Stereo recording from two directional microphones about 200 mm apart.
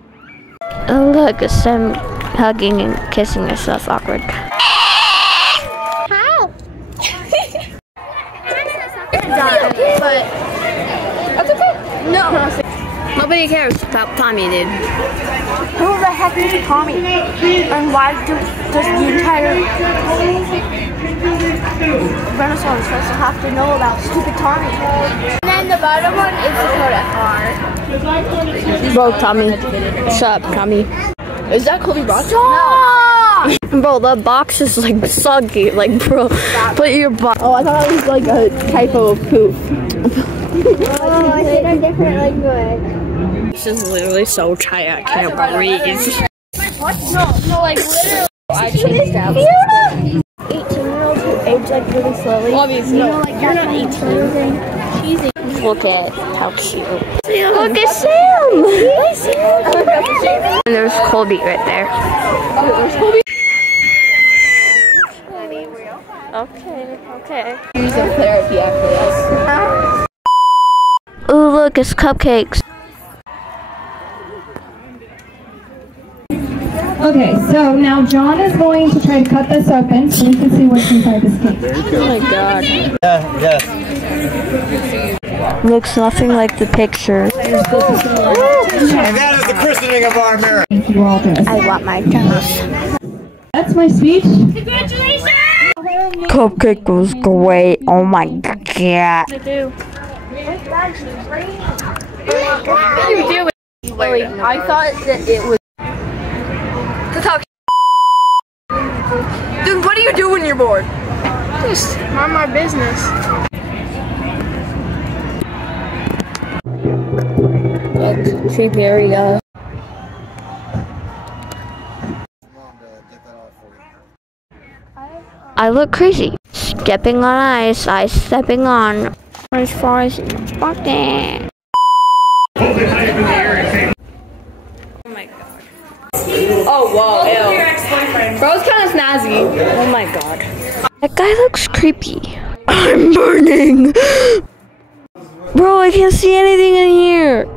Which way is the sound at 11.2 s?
25° left (ahead or behind).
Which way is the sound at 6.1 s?
50° right (ahead or behind).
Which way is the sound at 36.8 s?
10° right (ahead or behind).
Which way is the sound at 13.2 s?
50° left (ahead or behind).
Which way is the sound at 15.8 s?
5° left (ahead or behind).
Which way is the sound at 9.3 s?
10° left (ahead or behind).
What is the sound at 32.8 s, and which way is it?
Run, 15° left (ahead or behind).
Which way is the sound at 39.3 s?
10° left (ahead or behind).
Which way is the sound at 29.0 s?
15° left (ahead or behind).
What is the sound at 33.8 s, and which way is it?
Speech, 5° left (ahead or behind).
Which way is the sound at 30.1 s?
20° right (ahead or behind).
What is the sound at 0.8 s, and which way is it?
Speech, centre (ahead or behind).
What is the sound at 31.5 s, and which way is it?
Speech, 20° left (ahead or behind).